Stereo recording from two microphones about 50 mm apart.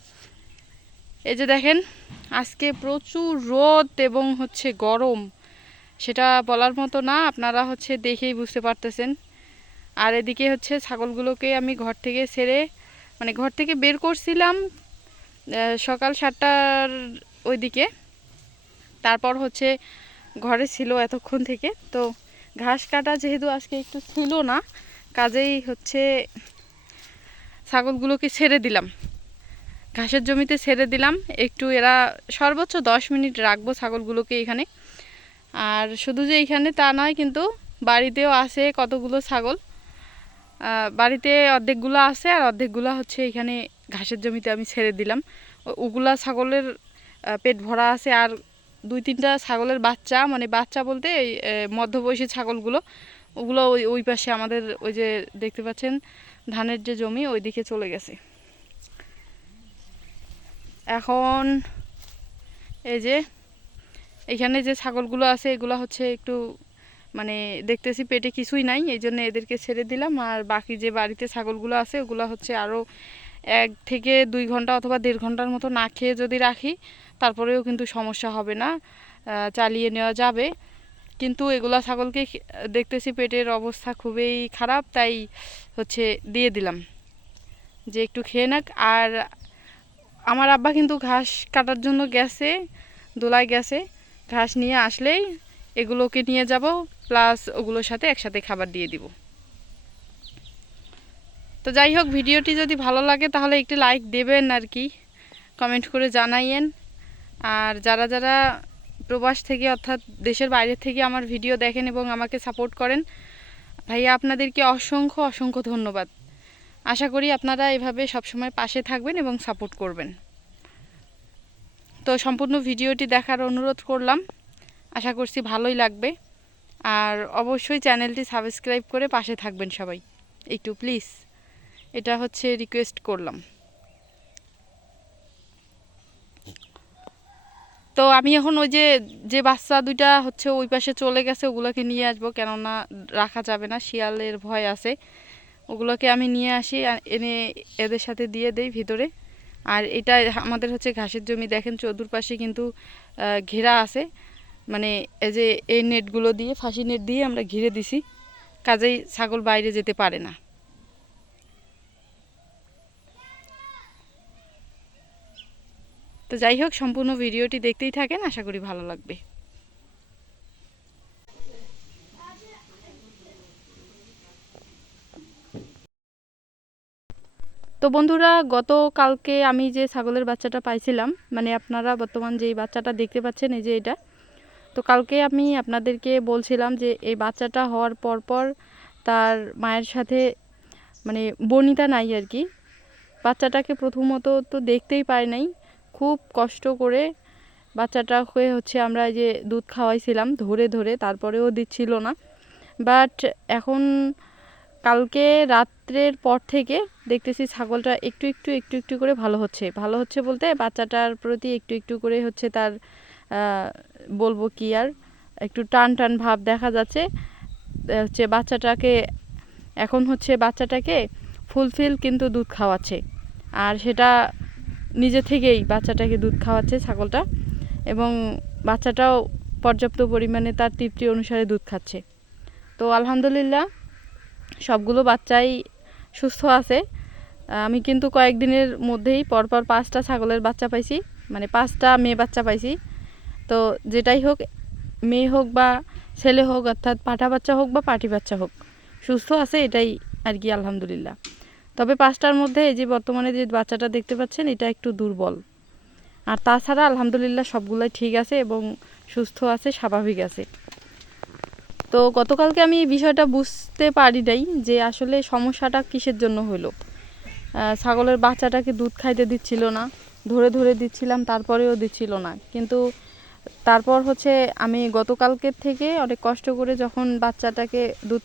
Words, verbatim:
এই যে দেখেন আজকে প্রচুর রোদ এবং হচ্ছে গরম, সেটা বলার মতো না, আপনারা হচ্ছে দেখেই বুঝতে পারতেছেন। আর এদিকে হচ্ছে ছাগলগুলোকে আমি ঘর থেকে ছেড়ে মানে ঘর থেকে বের করছিলাম সকাল সাতটার ওইদিকে, তারপর হচ্ছে ঘরে ছিল এতক্ষণ থেকে। তো ঘাস কাটা যেহেতু আজকে একটু ছিল না, কাজেই হচ্ছে ছাগলগুলোকে ছেড়ে দিলাম, ঘাসের জমিতে ছেড়ে দিলাম। একটু এরা সর্বোচ্চ দশ মিনিট রাখবো ছাগলগুলোকে এখানে। আর শুধু যে এখানে তা নয়, কিন্তু বাড়িতেও আছে কতগুলো ছাগল, বাড়িতে অর্ধেকগুলো আছে আর অর্ধেকগুলো হচ্ছে এখানে ঘাসের জমিতে আমি ছেড়ে দিলাম। ওগুলা ছাগলের পেট ভরা আছে, আর দুই তিনটা ছাগলের বাচ্চা, মানে বাচ্চা বলতে এই মধ্যবয়সী ছাগলগুলো, ওগুলো ওই ওই পাশে আমাদের ওই যে দেখতে পাচ্ছেন ধানের যে জমি ওই দিকে চলে গেছে। এখন এই যে এখানে যে ছাগলগুলো আছে এগুলো হচ্ছে একটু মানে দেখতেছি পেটে কিছুই নাই, এই জন্য এদেরকে ছেড়ে দিলাম। আর বাকি যে বাড়িতে ছাগলগুলো আছে ওগুলো হচ্ছে আরও এক থেকে দুই ঘন্টা অথবা দেড় ঘন্টার মতো না খেয়ে যদি রাখি তারপরেও কিন্তু সমস্যা হবে না, চালিয়ে নেওয়া যাবে। কিন্তু এগুলা ছাগলকে দেখতেছি পেটের অবস্থা খুবই খারাপ, তাই হচ্ছে দিয়ে দিলাম যে একটু খেয়ে নাক। আর আমার আব্বা কিন্তু ঘাস কাটার জন্য গেছে, দোলায় গেছে, ঘাস নিয়ে আসলেই এগুলোকে নিয়ে যাব, প্লাস ওগুলোর সাথে একসাথে খাবার দিয়ে দিব। তো যাই হোক, ভিডিওটি যদি ভালো লাগে তাহলে একটি লাইক দেবেন আর কি, কমেন্ট করে জানাইয়েন। আর যারা যারা প্রবাস থেকে অর্থাৎ দেশের বাইরে থেকে আমার ভিডিও দেখেন এবং আমাকে সাপোর্ট করেন, ভাইয়া আপনাদেরকে অসংখ্য অসংখ্য ধন্যবাদ। আশা করি আপনারা এভাবে সবসময় পাশে থাকবেন এবং সাপোর্ট করবেন। তো সম্পূর্ণ ভিডিওটি দেখার অনুরোধ করলাম, আশা করছি ভালোই লাগবে। আর অবশ্যই চ্যানেলটি সাবস্ক্রাইব করে পাশে থাকবেন সবাই একটু প্লিজ, এটা হচ্ছে রিকোয়েস্ট করলাম। তো আমি এখন ওই যে যে বাচ্চা দুইটা হচ্ছে ওই পাশে চলে গেছে ওগুলোকে নিয়ে আসবো, কেননা রাখা যাবে না, শিয়ালের ভয় আছে। ওগুলোকে আমি নিয়ে আসি, এনে এদের সাথে দিয়ে দেই ভিতরে। আর এটা আমাদের হচ্ছে ঘাসের জমি, দেখেন চতুর্পাশে কিন্তু ঘেরা আছে, মানে এই যে এই নেটগুলো দিয়ে, ফাঁসি নেট দিয়ে আমরা ঘিরে দিছি, কাজেই ছাগল বাইরে যেতে পারে না। তো যাই হোক, সম্পূর্ণ ভিডিওটি দেখতেই থাকেন, আশা করি ভালো লাগবে। তো বন্ধুরা, গতকালকে আমি যে ছাগলের বাচ্চাটা পাইছিলাম, মানে আপনারা বর্তমান যেই বাচ্চাটা দেখতে পাচ্ছেন এই যে এটা, তো কালকে আমি আপনাদেরকে বলছিলাম যে এই বাচ্চাটা হওয়ার পরপর তার মায়ের সাথে মানে বনিতা নাই আর কি। বাচ্চাটাকে প্রথমত তো দেখতেই পাই নাই, খুব কষ্ট করে বাচ্চাটাকে হচ্ছে আমরা যে দুধ খাওয়াইছিলাম ধরে ধরে, তারপরেও দিচ্ছিল না। বাট এখন কালকে রাত্রের পর থেকে দেখতেছি ছাগলটা একটু একটু একটু একটু করে ভালো হচ্ছে। ভালো হচ্ছে বলতে বাচ্চাটার প্রতি একটু একটু করে হচ্ছে তার বলবো কি আর একটু টান টান ভাব দেখা যাচ্ছে। হচ্ছে বাচ্চাটাকে এখন হচ্ছে বাচ্চাটাকে ফুলফিল কিন্তু দুধ খাওয়াচ্ছে, আর সেটা নিজে থেকেই বাচ্চাটাকে দুধ খাওয়াচ্ছে ছাগলটা, এবং বাচ্চাটাও পর্যাপ্ত পরিমাণে তার তৃপ্তি অনুসারে দুধ খাচ্ছে। তো আলহামদুলিল্লাহ সবগুলো বাচ্চাই সুস্থ আছে। আমি কিন্তু কয়েকদিনের মধ্যেই পরপর পাঁচটা ছাগলের বাচ্চা পাইছি, মানে পাঁচটা মেয়ে বাচ্চা পাইছি। তো যেটাই হোক, মেয়ে হোক বা ছেলে হোক, অর্থাৎ পাঠা বাচ্চা হোক বা পাটি বাচ্চা হোক, সুস্থ আছে, এটাই আর কি আলহামদুলিল্লাহ। তবে পাঁচটার মধ্যে এই যে বর্তমানে যে বাচ্চাটা দেখতে পাচ্ছেন এটা একটু দুর্বল, আর তাছাড়া আলহামদুলিল্লাহ সবগুলাই ঠিক আছে এবং সুস্থ আছে, স্বাভাবিক আছে। তো গতকালকে আমি এই বিষয়টা বুঝতে পারি নাই যে আসলে সমস্যাটা কিসের জন্য হলো। ছাগলের বাচ্চাটাকে দুধ খাইতে দিচ্ছিল না, ধরে ধরে দিচ্ছিলাম, তারপরেও দিচ্ছিল না। কিন্তু তারপর হচ্ছে আমি গতকালকের থেকে অনেক কষ্ট করে যখন বাচ্চাটাকে দুধ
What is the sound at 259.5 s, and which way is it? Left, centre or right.
Speech, right.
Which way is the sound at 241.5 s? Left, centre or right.
Right.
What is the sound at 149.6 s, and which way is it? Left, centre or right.
A woman's voice, left.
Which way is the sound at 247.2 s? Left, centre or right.
Centre.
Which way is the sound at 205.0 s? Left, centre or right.
Right.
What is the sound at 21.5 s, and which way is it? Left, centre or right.
Speech, left.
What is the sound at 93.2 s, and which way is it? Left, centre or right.
Speech, left.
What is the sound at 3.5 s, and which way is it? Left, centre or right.
Speech, left.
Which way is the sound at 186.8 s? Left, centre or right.
Right.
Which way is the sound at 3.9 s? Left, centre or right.
Centre.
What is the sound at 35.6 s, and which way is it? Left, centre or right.
Speech, centre.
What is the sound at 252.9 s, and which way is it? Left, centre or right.
Speech, centre.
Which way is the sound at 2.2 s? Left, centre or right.
Left.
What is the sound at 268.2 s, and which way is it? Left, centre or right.
Speech, right.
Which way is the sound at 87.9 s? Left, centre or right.
Left.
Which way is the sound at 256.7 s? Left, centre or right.
Centre.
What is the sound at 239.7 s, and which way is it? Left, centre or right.
Speech, right.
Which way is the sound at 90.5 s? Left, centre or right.
Left.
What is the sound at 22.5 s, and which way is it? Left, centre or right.
Speech, left.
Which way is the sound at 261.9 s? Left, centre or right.
Right.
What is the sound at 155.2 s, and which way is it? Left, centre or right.
Speech, left.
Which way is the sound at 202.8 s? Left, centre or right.
Right.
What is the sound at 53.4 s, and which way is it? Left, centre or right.
Speech, left.